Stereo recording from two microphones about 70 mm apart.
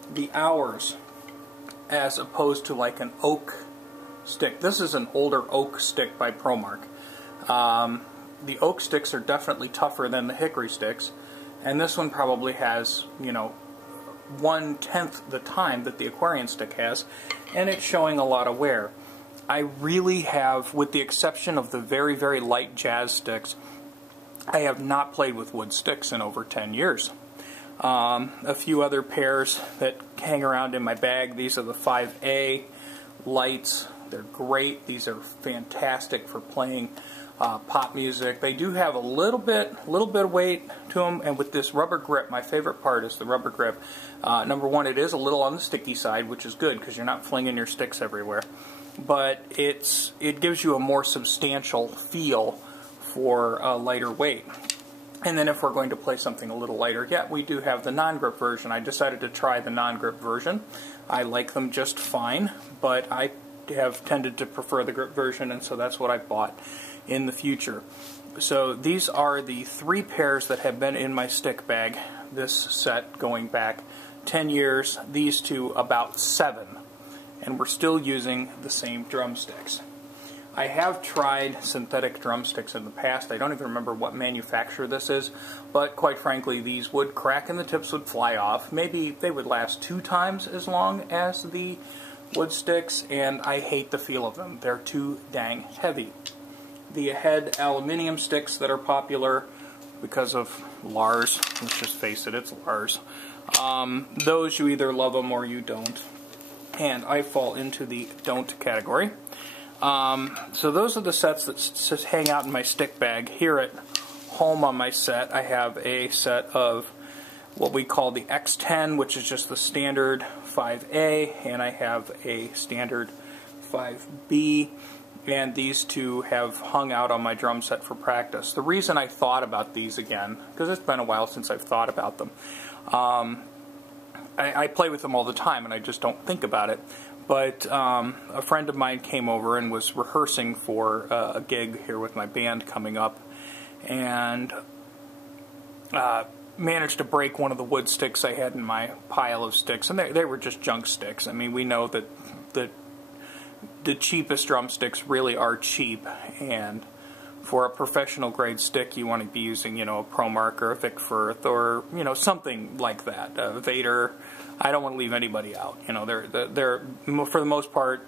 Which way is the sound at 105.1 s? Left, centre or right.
Right.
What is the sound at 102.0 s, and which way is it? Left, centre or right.
Speech, right.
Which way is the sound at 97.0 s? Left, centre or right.
Right.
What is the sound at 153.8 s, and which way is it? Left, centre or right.
Speech, right.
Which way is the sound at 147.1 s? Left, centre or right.
Right.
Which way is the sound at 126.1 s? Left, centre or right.
Right.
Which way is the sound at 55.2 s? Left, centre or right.
Right.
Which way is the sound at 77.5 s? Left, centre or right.
Right.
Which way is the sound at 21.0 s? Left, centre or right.
Right.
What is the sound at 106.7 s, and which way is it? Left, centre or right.
Speech, right.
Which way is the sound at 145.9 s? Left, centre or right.
Right.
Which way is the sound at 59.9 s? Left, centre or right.
Right.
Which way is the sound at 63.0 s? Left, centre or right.
Right.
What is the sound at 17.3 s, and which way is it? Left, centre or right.
Speech, right.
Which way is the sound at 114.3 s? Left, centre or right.
Right.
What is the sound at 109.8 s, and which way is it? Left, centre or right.
Speech, centre.